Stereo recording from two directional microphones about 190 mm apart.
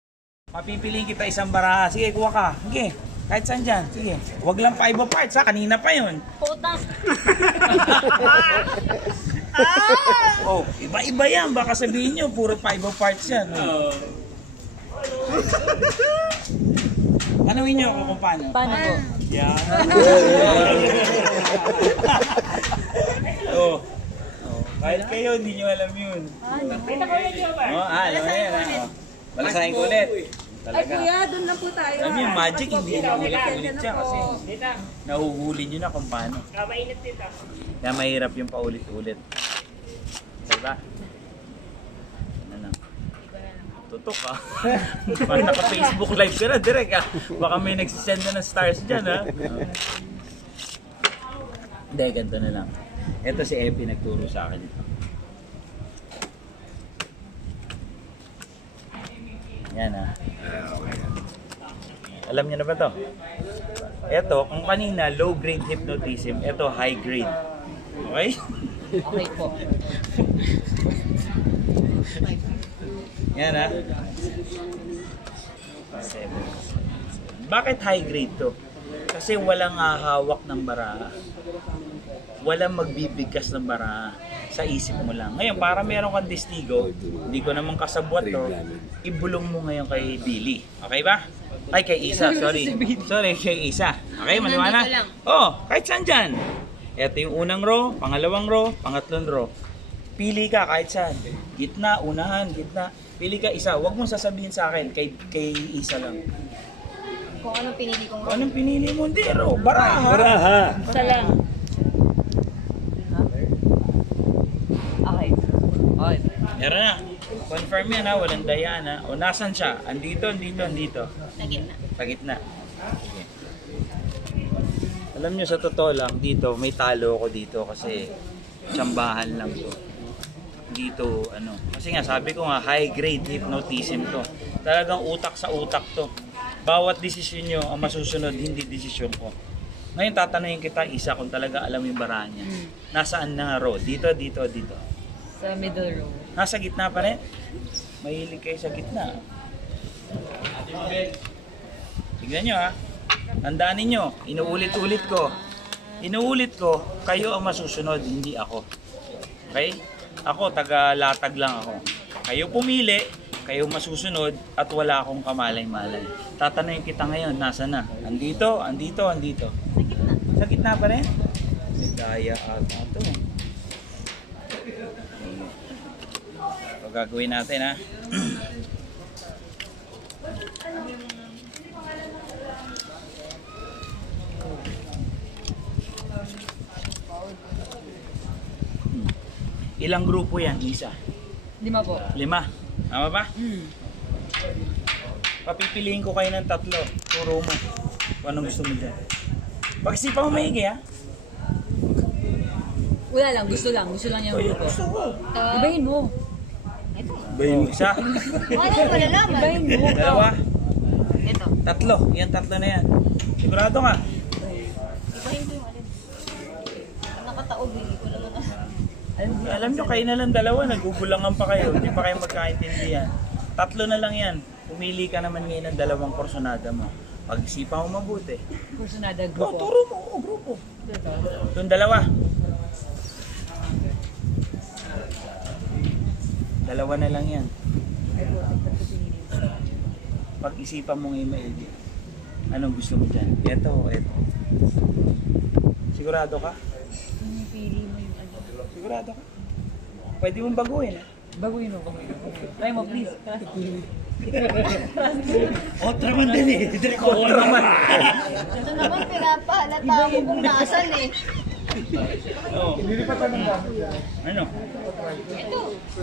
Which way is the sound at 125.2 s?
20° left (ahead or behind).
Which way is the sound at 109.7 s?
45° left (ahead or behind).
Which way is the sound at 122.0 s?
10° left (ahead or behind).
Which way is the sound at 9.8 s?
15° right (ahead or behind).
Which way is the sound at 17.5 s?
55° left (ahead or behind).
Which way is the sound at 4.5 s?
40° left (ahead or behind).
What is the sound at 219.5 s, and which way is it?
Speech, 5° left (ahead or behind).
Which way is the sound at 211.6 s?
55° left (ahead or behind).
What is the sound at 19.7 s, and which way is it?
Speech, 60° right (ahead or behind).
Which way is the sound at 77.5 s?
10° left (ahead or behind).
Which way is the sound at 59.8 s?
15° left (ahead or behind).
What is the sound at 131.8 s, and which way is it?
A man's voice, centre (ahead or behind).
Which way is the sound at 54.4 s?
35° left (ahead or behind).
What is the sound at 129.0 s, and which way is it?
A man's voice, centre (ahead or behind).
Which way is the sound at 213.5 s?
25° left (ahead or behind).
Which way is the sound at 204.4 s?
5° left (ahead or behind).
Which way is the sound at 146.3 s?
Centre (ahead or behind).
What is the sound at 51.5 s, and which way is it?
A man's voice, 15° left (ahead or behind).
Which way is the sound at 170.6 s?
55° left (ahead or behind).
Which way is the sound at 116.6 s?
40° left (ahead or behind).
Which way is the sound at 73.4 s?
55° left (ahead or behind).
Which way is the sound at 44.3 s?
5° left (ahead or behind).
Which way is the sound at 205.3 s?
45° right (ahead or behind).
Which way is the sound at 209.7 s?
55° left (ahead or behind).